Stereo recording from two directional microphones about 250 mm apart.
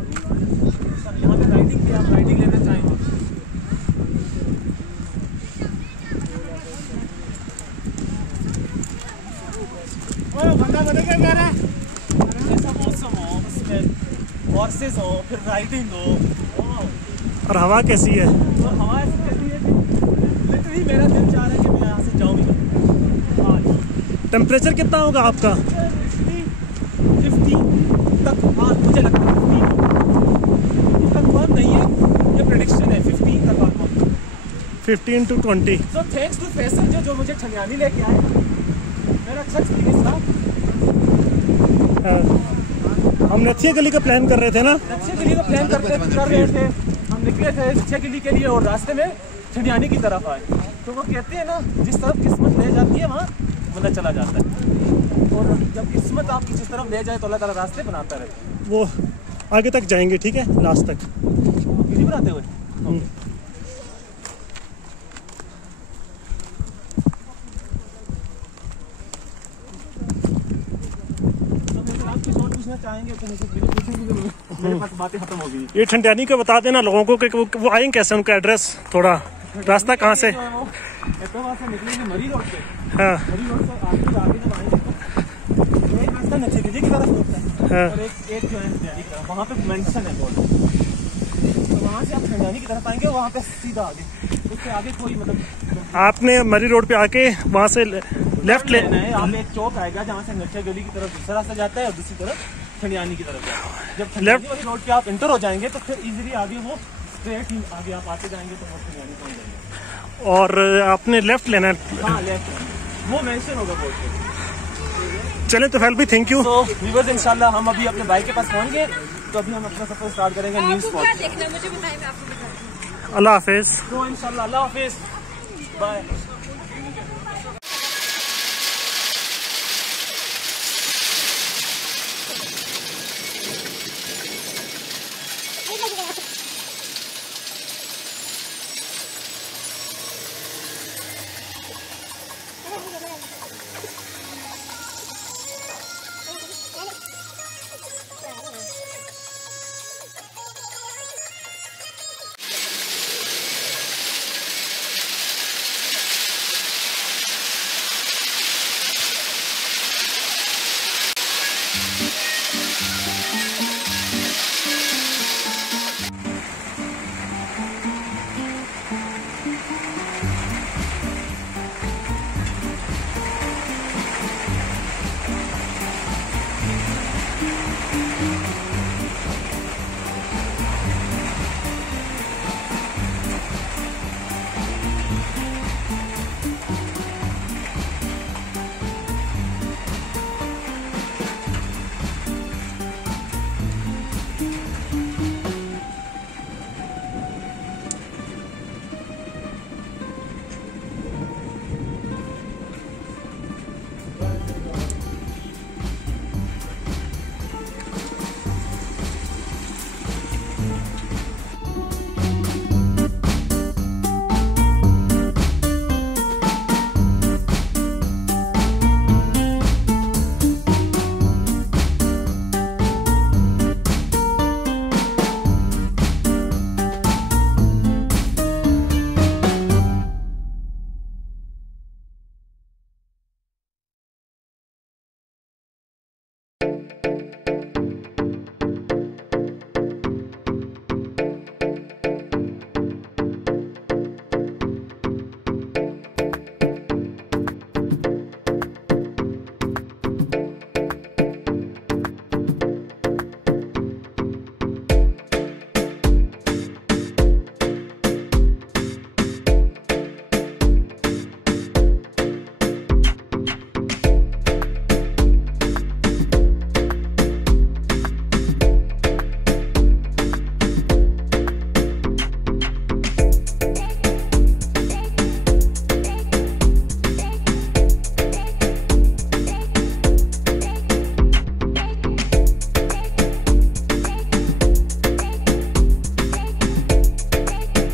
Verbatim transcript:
यहाँ पे राइडिंग भी, आप राइडिंग लेना चाहेंगे? ओ बंदा बता क्या कह रहा है? ऐसा मौसम हो, उसमें हॉर्सेस हो, फिर राइडिंग हो, और हवा कैसी है? और हवा कैसी है? लिटरली मेरा दिल चाह रहा है कि मैं यहाँ से जाऊँ ही। टेम्परेचर कितना होगा आपका? फिफ्टी तक, हाँ मुझे लगता है फिफ्टी कंफर्म नहीं है, ये प्रेडिक्शन है फिफ्टी तक almost, fifteen to twenty. So thanks to Faisal जो जो मुझे ठंडियानी लेके आए, मेरा अच्छा एक्सपीरियंस था। हम नथिया गली का प्लान कर रहे थे ना, नथिया गली का प्लान करते कर रहे थे, हम निकले थे नथिया गली के लिए और रास्ते में ठंडियानी की तरफ आए, तो वो कहते हैं ना जिस तरफ किस्मत ले जाती है वहाँ बंदा चला जाता है, और जब किस्मत आपकी जिस तरफ ले जाए तो अल्लाह ताला रास्ते बनाता रहे। वो आगे तक जाएंगे, ठीक है, लास्ट तक वीडियो बनाते हुए। पूछना चाहेंगे तो मुझे मेरे पास बातें खत्म हो गई। ये ठंडियानी का बता देना लोगों को कि वो, वो आएंगे कैसे, उनका एड्रेस, थोड़ा रास्ता कहाँ से? से निकलेंगे मरी रोड पे, हाँ मरी रोड से आगे आगे जब आएंगे तो एक रास्ता नथिया गली की तरफ होता है, हाँ। और एक एक जो है ठंडियानी की तरफ, वहाँ पे मेंशन है बोर्ड, तो वहाँ से आप ठंडियानी की तरफ आएंगे, वहाँ पे सीधा आगे, उससे आगे कोई मतलब आपने मरी रोड पे आके वहाँ से लेफ्ट लेना है। आप एक चौक आएगा जहाँ से नथिया गली की तरफ दूसरा रास्ता जाता है और दूसरी तरफ ठंडियानी की तरफ जाता है। जब ठंडियानी वाली रोड पे आप इंटर हो जाएंगे तो फिर इजीली आगे वो स्ट्रेट ही आगे आप आते जाएंगे तो वो ठंडियानी पहुँच जाएंगे। और आपने लेफ्ट लेना है, हाँ लेफ्ट, वो मेंशन होगा बोर्ड पे। चले तो फैल भी थैंक यू। तो व्यूअर्स इंशाल्लाह हम अभी अपने बाइक के पास पहुँच गए, तो अभी हम अपना सफर स्टार्ट करेंगे न्यू स्पॉट। अल्लाह हाफिज। तो इंशाल्लाह अल्लाह हाफिज, बाय।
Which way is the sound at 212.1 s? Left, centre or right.
Centre.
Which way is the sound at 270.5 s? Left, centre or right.
Centre.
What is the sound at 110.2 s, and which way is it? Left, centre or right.
Speech, centre.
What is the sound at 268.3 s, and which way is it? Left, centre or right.
Music, centre.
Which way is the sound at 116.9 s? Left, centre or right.
Right.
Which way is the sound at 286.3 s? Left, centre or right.
Centre.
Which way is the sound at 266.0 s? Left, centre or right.
Centre.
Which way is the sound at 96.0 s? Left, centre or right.
Centre.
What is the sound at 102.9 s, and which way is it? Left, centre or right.
Speech, centre.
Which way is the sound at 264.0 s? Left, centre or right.
Centre.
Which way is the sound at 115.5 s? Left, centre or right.
Centre.